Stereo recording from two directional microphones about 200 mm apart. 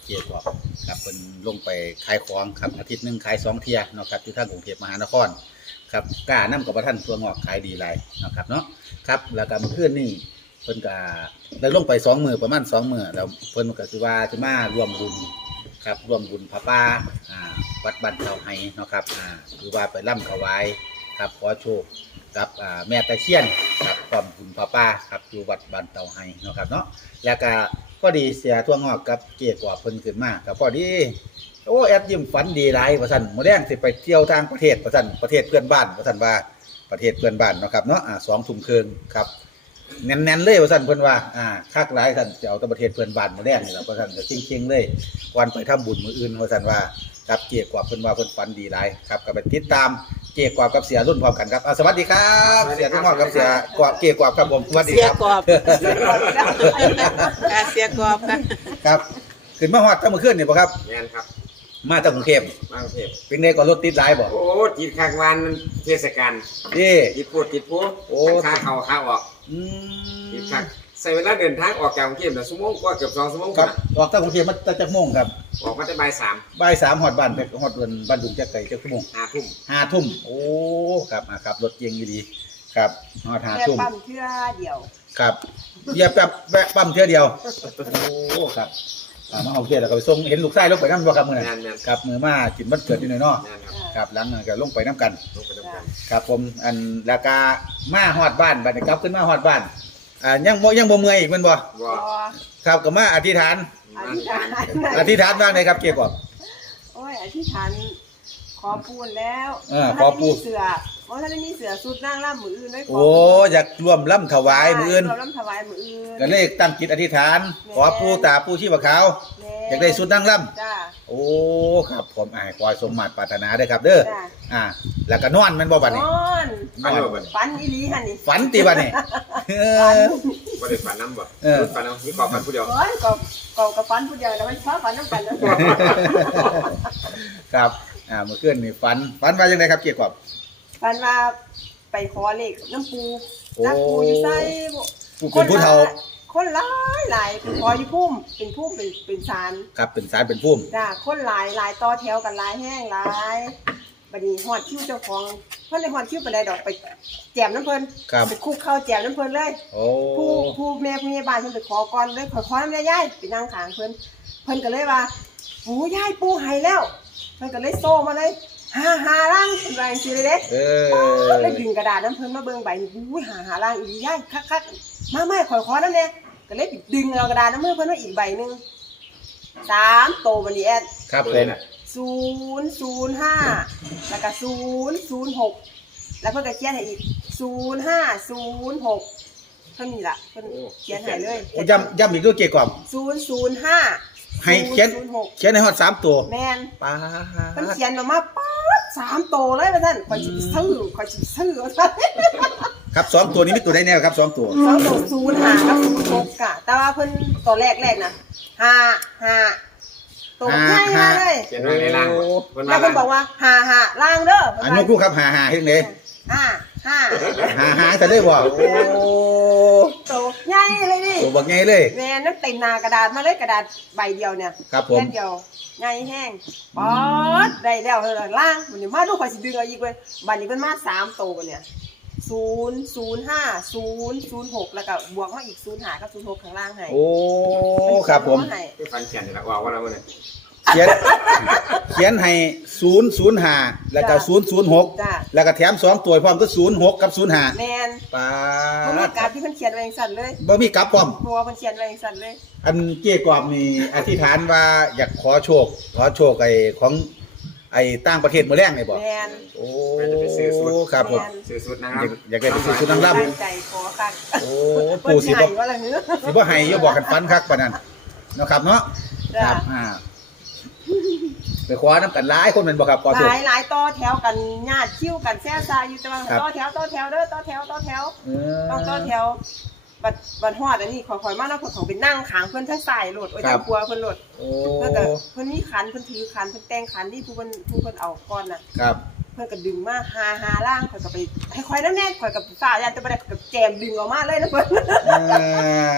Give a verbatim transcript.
เจี๊ยบบอกครับเป็นลงไปขายของครับอาทิตย์หนึ่งขายสองเที่ยเนาะครับที่ท่านกรุงเทพมหานครครับกล้าน้ำกับท่านตัวงอกขายดีไรนะครับเนาะครับแล้วก็เมื่อคืนนี่เพิ่นก็ได้ลงไปสองมือประมาณสองมือแล้วเพิ่นก็คือว่าจะมารวมบุญครับรวมบุญพระป่าอ่าวัดบ้านเจ้าไห้เนาะครับอ่าคือว่าไปร่ำถวายครับขอโชคกับอ่าแม่ตะเคียนครับความบุญพระป่าครับอยู่วัดบ้านเจ้าไห้เนาะครับเนาะแล้วก็พอดีเสียทั่วงอกกับเกี่ยกว่าเพิ่นขึ้นมาก็พอดีโอ้แอดยิ้มฝันดีหลายว่าซั่นมื้อแรงสิไปเที่ยวทางประเทศว่าซั่นประเทศเพื่อนบ้านว่าซั่นว่าประเทศเพื่อนบ้านเนาะครับเนาะอ่าสองทุ่มครึ่งครับแน่นๆเลยว่าซั่นเพิ่นว่าอ่าคักหลายซั่นสิเอาแต่ประเทศเพื่อนบ้านมื้อแรงนี่ล่ะว่าซั่นก็จริงๆเลยวันไปทำบุญมื้ออื่นว่าซั่นว่าครับเกี่ยกว่าเพิ่นว่าเพิ่นฝันดีหลายครับก็ไปติดตามเกี่ยกว่ากับเสียรุ่นพร้อมกันครับสวัสดีครับเสียทั่วงอกกับเสียกว่าเกี่ยกว่าครับผมสวัสดีครับเสียกว่าเสียกว่าครับขึ้นมาฮอดถ้ามื้อคืนนี่บ่ครับแม่นครับมาจากกรุงเทพมากรุงเทพเป็นไงก็รถติดหลายบ่โอ้ติดข้างวันเทศกาลนี่ติดพูดติดพูโอ้ขาเข้าขาออกอืมติดข้างใส่เวลาเดินทางออกจากกรุงเทพน่ะชั่วโมงกว่าเกือบสองชั่วโมงครับออกจากกรุงเทพมันจะจักโมงครับออกมาแต่บ่ายสามบ่ายสามฮอดบ้านไปฮอดบ้านดุงจักไกลจักชั่วโมงห้าทุ่มห้าทุ่มโอ้ครับอ่ะครับรถเก่งดีครับฮอดห้าทุ่มปั๊มเทื่อเดียวครับเหยียบแบบปั๊มเทื่อเดียวโอ้ครับมาเอาเกียร์แล้วก็ไปส่งเห็นลูกไส้ลงไปน้ำบ่ครับมือนั่นครับมือมากินบัตรเกิดอยู่ในนอกครับหลังก็ลงไปน้ำกันครับผมอันราคามาฮอดบ้านบัดนี้กลับขึ้นมาฮอดบ้านอ่ายังบ่ยังบ่เมื่อยอีกมันบ่ครับก็มาอธิษฐานอธิษฐานบ้างเลยครับเกี่ยวกับโอ้ยอธิษฐานขอปูนแล้วขอปูนเสือเพราะถ้าได้มีเสือสุดนั่งล่ำมืออื่นได้โอ้อยากร่วมล่ำถวายมืออื่นร่วมล่ำถวายมืออื่นก็เลยตั้งจิตอธิษฐานขอปูตาปูชีพขาวอยากได้สุดนั่งล่ำโอ้ครับผมอ่าขอสมมาตรปรารถนาได้ครับเด้ออ่าแล้วก็นอนมันบ่บัดนี้นอนฝันอีหลีหั่นนี่ฝันตีบัดนี้บ่ได้ฝันน้ำบ่ฝันน้ำนี่ก่อฝันผู้เดียวโอ้ยก่อก่อกับฝันผู้เดียวแล้วมันชอบฝันน้ำกันแล้วครับอ่าเมื่อคืนนี่ฝันฝันว่าจังไดครับเกี่ยวกับฝันว่าไปขอเลขน้ำปูน้ำปูอยู่ใส่คนผู้เฒ่าคนหลายหลายเป็นขออยู่พุ่มเป็นพุ่มเป็นเป็นศาลครับเป็นศาลเป็นพุ่มจ้าคนหลายหลายต่อแถวกันหลายแห้งหลายบัดนี้ฮอดคิวเจ้าของเพิ่นได้ฮอดคิวปานใดดอกไปแจมน้ำเพิ่นไปคุกเข้าแจมน้ำเพิ่นเลยผู้ผู้แม่ผู้ใหญ่บ้านเพิ่นไปขอก่อนเลยขอขอน้ำยายไปนั่งข้างเพิ่นเพิ่นก็เลยว่าปูยายปูให้แล้วเพิ่นก็เลยโซ่มาเลยหาหาล่างเป็นไรสิเลยเด้เออเลยดึงกระดาษน้ำเพิ่นมาเบิ่งใบอุ้ยหาหาล่างอีย่ายคักๆมาไม่ขอขอน้ำเนี่ยก็เลยดึงเอากระดาษน้ำเพิ่นมาอีกใบหนึ่งสามโตวันนี้แอดครับเลยนะศูนย์ศูนย์ห้าแล้วก็ศูนย์ศูนย์หกแล้วเพิ่นก็เขียนให้อีกศูนย์ห้าศูนย์หกเท่านี้ล่ะเพิ่นเขียนให้เลยย้ำย้ำอีกด้วยเกี่ยวกับศูนย์ศูนย์ห้าให้เขียนเขียนในฮอดสามตัวแมนป้าเพิ่นเขียนออกมาป๊าดสามตัวเลยว่าซั่นข่อยสิซื้อข่อยสิซื้อว่าซั่นครับสองตัวนี้มีตัวได้แน่ครับสองตัวสองตัวศูนย์ห้ากับศูนย์หกกะแต่ว่าเพิ่นตัวแรกแรกน่ะห้า ห้าตัวใหญ่มาเลยเขียนไว้ในล่างแล้วเพิ่นบอกว่าห้า ห้าล่างเด้ออันยกคู่ครับห้า ห้าเฮ็ดจังได๋ห้า ห้า ห้า ห้าจะได้บ่โอ้ตัวใหญ่เลยนี่ตัวบักใหญ่เลยแม่นเต็มหน้ากระดาษมาเลยกระดาษใบเดียวเนี่ยครับผมแค่เดียวใหญ่แห้งป๊อดได้แล้วเท่านั้นล่างบัดนี้มาดูข่อยสิดึงเอาอีกเว้ยบัดนี้เพิ่นมาสามตัวบัดเนี่ยศูนย์ ศูนย์ห้า ศูนย์ ศูนย์หกแล้วก็บวกมาอีกศูนย์ห้ากับศูนย์หกข้างล่างให้โอ้ครับผมคือฟันเขียนนี่ล่ะว่าว่าแล้วเนี่ยเขียนเขียนให้ศูนย์ ศูนย์ห้าแล้วก็ศูนย์ ศูนย์หกแล้วก็แถมสองตัวพร้อมก็ศูนย์หกกับศูนย์ห้าแม่นป๊าดบ่มีกราฟที่เพิ่นเขียนไว้จังซั่นเลยบ่มีกราฟพร้อมบ่เพิ่นเขียนไว้จังซั่นเลยอันเกี่ยกอบนี่อธิษฐานว่าอยากขอโชคขอโชคไอ้ของไอ้ต่างประเทศมื้อแรงนี่บ่แม่นโอ้ครับผมซื้อสุดนะครับอยากได้ไปซื้อสุดนางรำใจขอคักโอ้ปู่สิบ่สิบ่ให้อยู่บอกกันฟันคักปานนั้นเนาะครับเนาะครับอ่าไปขอน้ำกันหลายคนเป็นบ่ครับขอโชคหลายหลายต่อแถวกันญาติคิวกันแซ่ซ่าอยู่แต่ว่าต่อแถวต่อแถวเด้อต่อแถวต่อแถวต้องต่อแถวบัดบัดฮอดอันนี้ค่อยๆมาแล้วเพิ่นของเป็นนั่งขางเพิ่นทั้งสายโหลดโอ้ยจังกลัวเพิ่นโหลดโอ้เพิ่นก็เพิ่นมีขันเพิ่นถือขันเพิ่นแต่งขันที่ผู้เพิ่นผู้เพิ่นเอาก่อนน่ะครับเพิ่นก็ดึงมาหาหาล่างข่อยก็ไปค่อยๆนำแน่ข่อยก็ฟ้ายันแต่บ่ได้ก็แจมดึงออกมาเลยนะเพิ่น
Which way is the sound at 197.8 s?
15° right (ahead or behind).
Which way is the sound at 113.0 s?
55° left (ahead or behind).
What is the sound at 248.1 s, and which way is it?
Livestock, 55° left (ahead or behind).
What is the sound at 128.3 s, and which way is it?
A man's voice, 55° left (ahead or behind).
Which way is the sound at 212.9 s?
10° right (ahead or behind).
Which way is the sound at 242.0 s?
55° left (ahead or behind).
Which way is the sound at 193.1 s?
10° right (ahead or behind).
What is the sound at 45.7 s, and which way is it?
Speech, 50° left (ahead or behind).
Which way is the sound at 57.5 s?
Centre (ahead or behind).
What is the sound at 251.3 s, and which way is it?
Speech, 10° right (ahead or behind).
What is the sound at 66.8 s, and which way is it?
Speech, 50° left (ahead or behind).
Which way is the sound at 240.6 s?
5° right (ahead or behind).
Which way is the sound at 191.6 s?
55° left (ahead or behind).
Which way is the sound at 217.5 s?
55° left (ahead or behind).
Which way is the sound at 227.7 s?
10° right (ahead or behind).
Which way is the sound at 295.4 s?
50° left (ahead or behind).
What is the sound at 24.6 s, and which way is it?
A man's voice, 50° left (ahead or behind).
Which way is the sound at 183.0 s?
15° right (ahead or behind).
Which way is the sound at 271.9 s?
50° left (ahead or behind).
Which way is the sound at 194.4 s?
55° left (ahead or behind).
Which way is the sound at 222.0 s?
5° right (ahead or behind).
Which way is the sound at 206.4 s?
10° right (ahead or behind).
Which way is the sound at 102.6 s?
55° left (ahead or behind).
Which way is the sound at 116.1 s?
55° left (ahead or behind).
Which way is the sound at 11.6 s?
55° left (ahead or behind).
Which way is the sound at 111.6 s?
5° right (ahead or behind).